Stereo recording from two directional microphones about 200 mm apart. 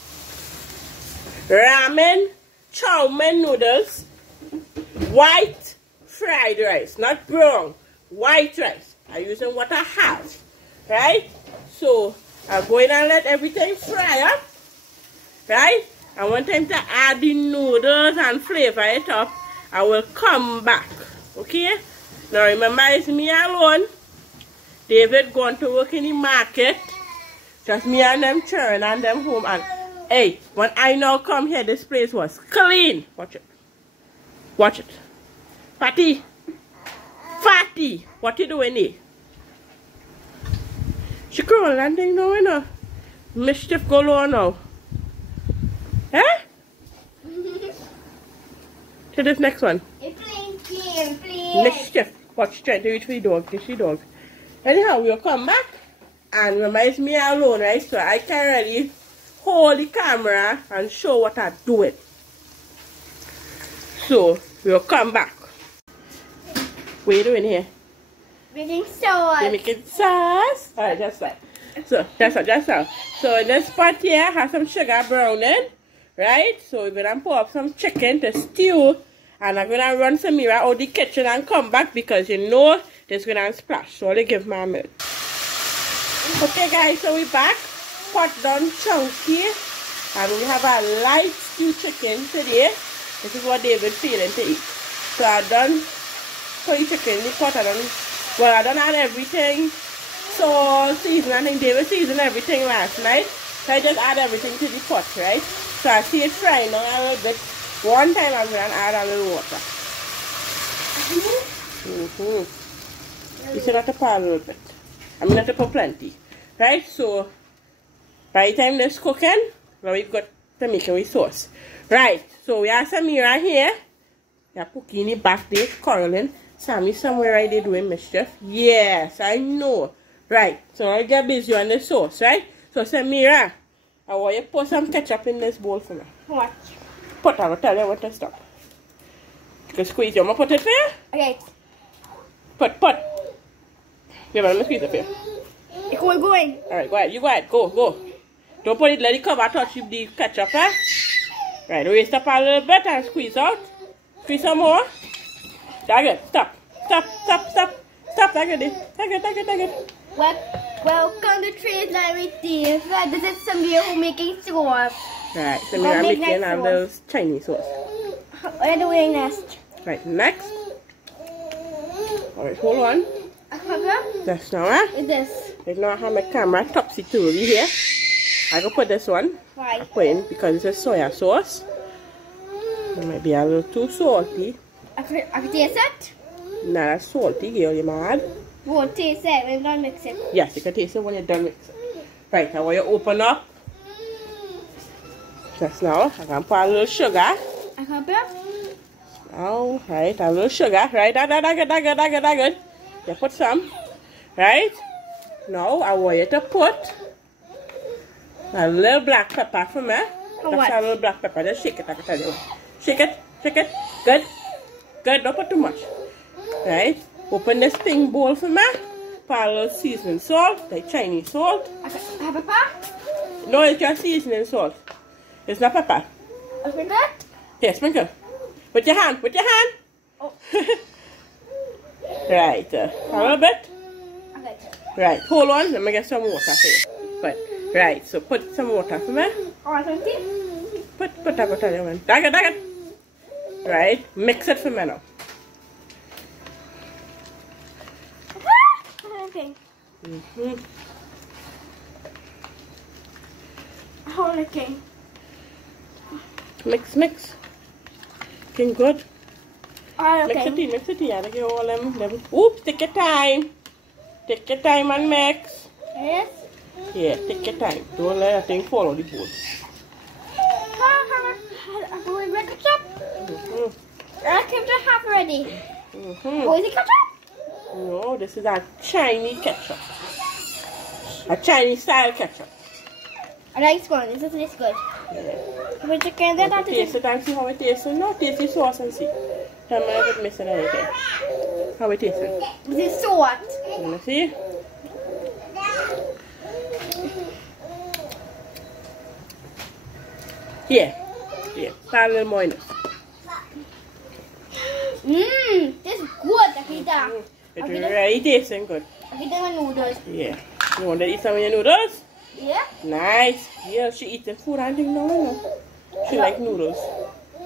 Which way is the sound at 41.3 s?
10° left (ahead or behind).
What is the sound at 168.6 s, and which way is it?
A child's voice, 10° right (ahead or behind).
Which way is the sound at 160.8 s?
40° right (ahead or behind).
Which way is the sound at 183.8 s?
15° left (ahead or behind).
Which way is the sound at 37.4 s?
10° left (ahead or behind).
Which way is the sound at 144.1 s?
5° left (ahead or behind).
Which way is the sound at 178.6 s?
10° left (ahead or behind).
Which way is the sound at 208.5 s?
15° left (ahead or behind).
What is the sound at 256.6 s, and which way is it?
Speech, 5° left (ahead or behind).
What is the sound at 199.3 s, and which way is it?
Speech, centre (ahead or behind).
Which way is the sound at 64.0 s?
5° left (ahead or behind).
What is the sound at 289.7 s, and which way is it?
Speech, 5° left (ahead or behind).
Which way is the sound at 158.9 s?
10° left (ahead or behind).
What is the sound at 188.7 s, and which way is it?
A woman's voice, 30° right (ahead or behind).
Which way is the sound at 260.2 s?
Centre (ahead or behind).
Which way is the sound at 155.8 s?
10° left (ahead or behind).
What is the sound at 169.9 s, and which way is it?
Speech, 10° left (ahead or behind).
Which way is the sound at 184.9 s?
40° right (ahead or behind).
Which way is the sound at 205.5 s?
15° left (ahead or behind).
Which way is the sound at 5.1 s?
15° left (ahead or behind).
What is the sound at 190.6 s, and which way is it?
Speech, 20° right (ahead or behind).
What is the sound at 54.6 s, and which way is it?
Speech, 15° left (ahead or behind).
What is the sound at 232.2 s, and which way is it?
Speech, 10° left (ahead or behind).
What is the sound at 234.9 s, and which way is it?
Speech, 10° left (ahead or behind).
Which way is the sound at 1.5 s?
15° left (ahead or behind).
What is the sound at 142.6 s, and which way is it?
Speech, 5° left (ahead or behind).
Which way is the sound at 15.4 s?
10° left (ahead or behind).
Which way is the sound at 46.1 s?
10° left (ahead or behind).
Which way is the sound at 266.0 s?
30° right (ahead or behind).